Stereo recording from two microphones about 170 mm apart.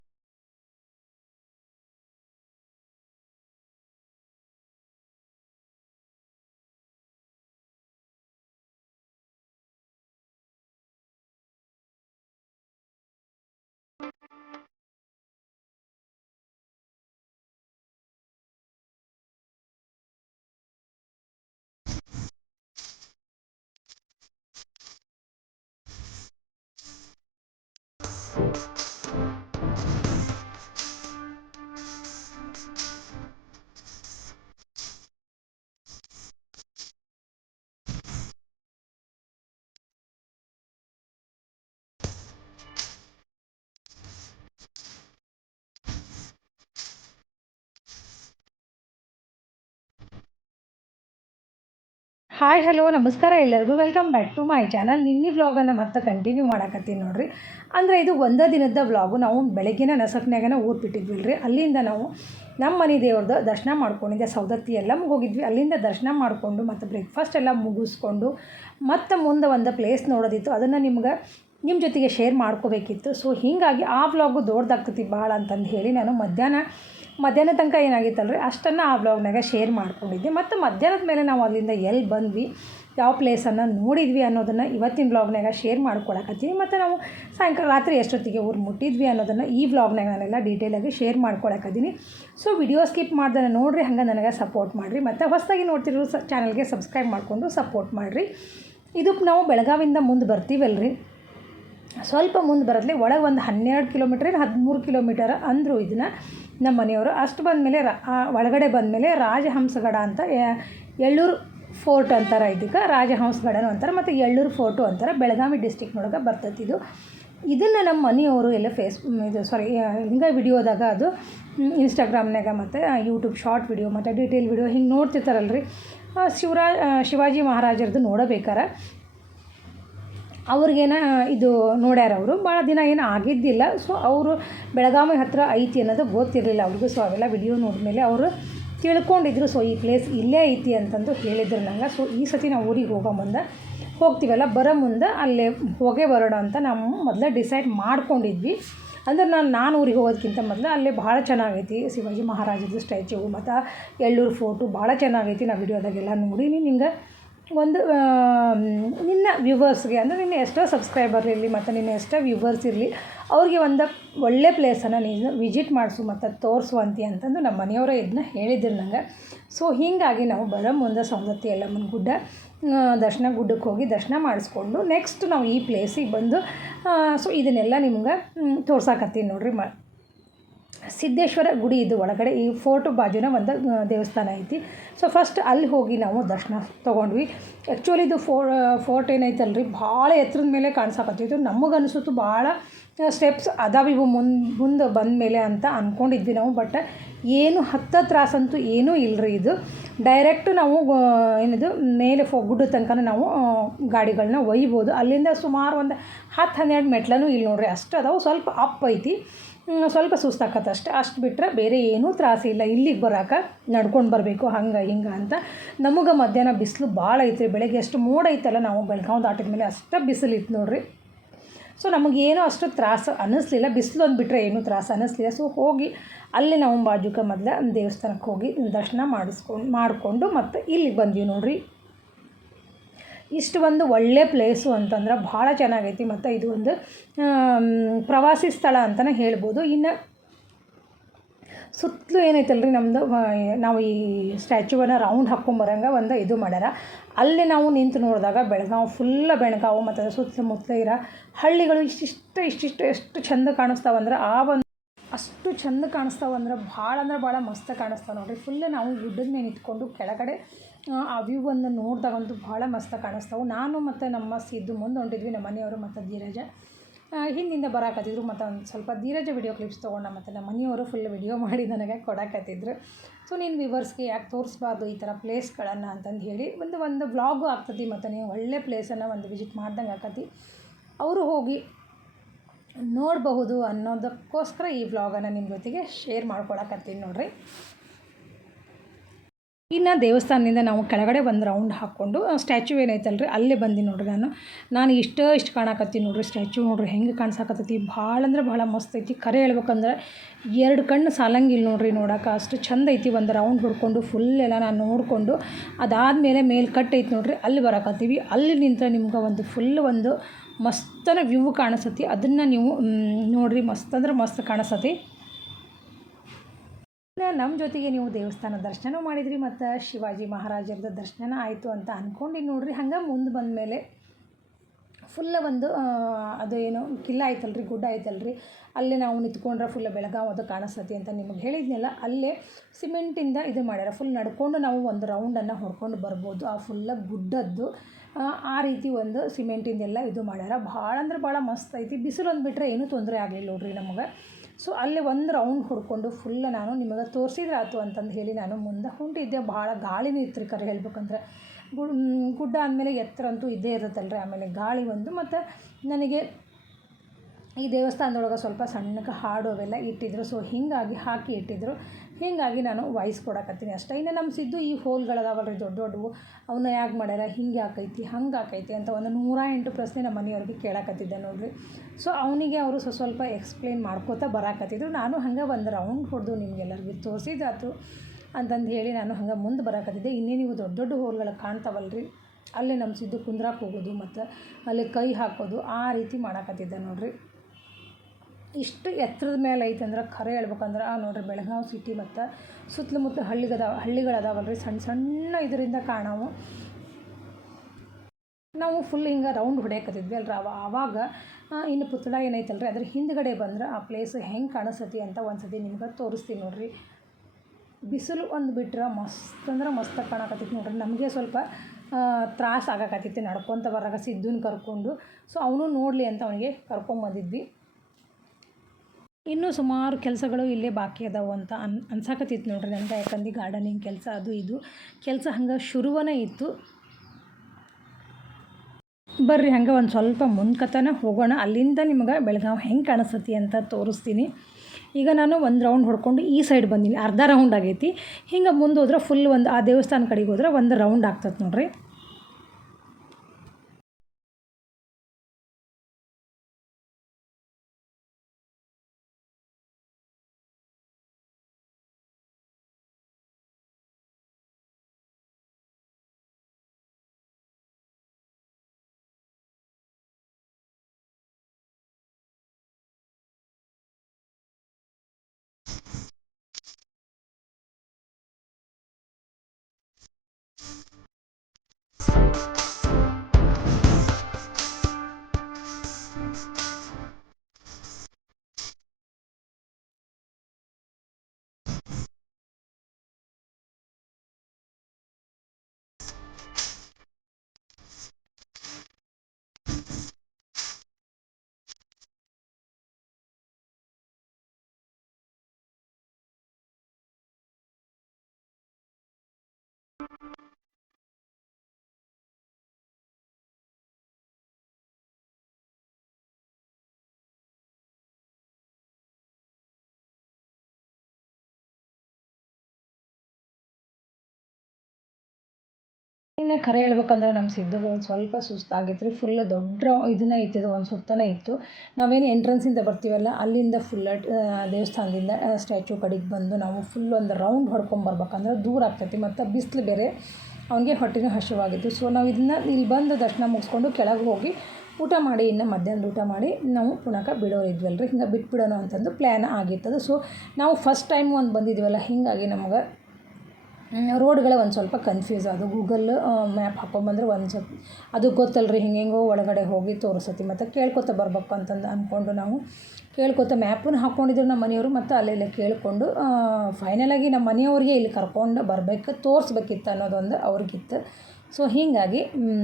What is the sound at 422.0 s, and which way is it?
A woman's voice, centre (ahead or behind).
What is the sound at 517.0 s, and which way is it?
A woman's voice, centre (ahead or behind).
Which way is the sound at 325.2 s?
15° right (ahead or behind).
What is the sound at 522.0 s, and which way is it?
A woman's voice, 20° right (ahead or behind).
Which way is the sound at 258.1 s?
15° right (ahead or behind).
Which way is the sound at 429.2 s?
5° right (ahead or behind).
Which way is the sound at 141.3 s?
15° right (ahead or behind).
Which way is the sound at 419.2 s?
Centre (ahead or behind).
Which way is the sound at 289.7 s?
5° right (ahead or behind).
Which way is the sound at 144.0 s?
15° right (ahead or behind).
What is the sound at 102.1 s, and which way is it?
A woman's voice, 10° right (ahead or behind).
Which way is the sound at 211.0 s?
15° right (ahead or behind).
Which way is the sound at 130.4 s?
15° right (ahead or behind).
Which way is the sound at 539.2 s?
20° right (ahead or behind).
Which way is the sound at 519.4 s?
Centre (ahead or behind).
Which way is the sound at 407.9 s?
15° right (ahead or behind).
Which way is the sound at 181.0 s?
10° right (ahead or behind).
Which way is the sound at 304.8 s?
Centre (ahead or behind).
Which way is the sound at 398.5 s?
15° right (ahead or behind).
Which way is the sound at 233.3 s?
15° right (ahead or behind).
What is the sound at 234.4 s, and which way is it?
A woman's voice, 10° right (ahead or behind).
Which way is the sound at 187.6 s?
15° right (ahead or behind).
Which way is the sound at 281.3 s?
20° right (ahead or behind).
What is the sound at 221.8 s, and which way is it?
A woman's voice, 15° right (ahead or behind).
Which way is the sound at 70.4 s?
15° right (ahead or behind).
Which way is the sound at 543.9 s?
15° right (ahead or behind).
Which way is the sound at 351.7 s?
15° right (ahead or behind).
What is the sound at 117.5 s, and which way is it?
A woman's voice, 10° right (ahead or behind).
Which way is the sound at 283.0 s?
20° right (ahead or behind).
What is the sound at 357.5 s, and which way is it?
A woman's voice, 15° right (ahead or behind).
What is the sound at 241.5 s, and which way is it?
A woman's voice, 10° right (ahead or behind).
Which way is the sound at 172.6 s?
15° right (ahead or behind).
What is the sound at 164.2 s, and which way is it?
A woman's voice, 15° right (ahead or behind).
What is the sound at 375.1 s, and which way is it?
A woman's voice, 15° right (ahead or behind).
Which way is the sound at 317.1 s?
15° right (ahead or behind).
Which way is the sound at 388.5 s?
10° right (ahead or behind).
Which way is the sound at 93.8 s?
10° right (ahead or behind).